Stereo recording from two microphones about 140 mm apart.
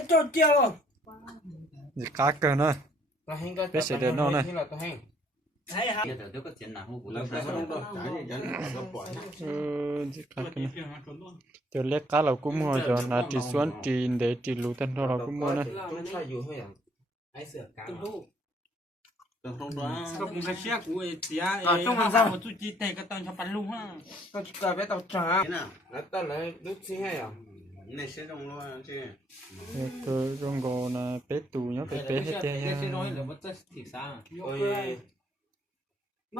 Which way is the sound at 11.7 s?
10° right (ahead or behind).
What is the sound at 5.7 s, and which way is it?
Speech, 35° left (ahead or behind).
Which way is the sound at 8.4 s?
10° right (ahead or behind).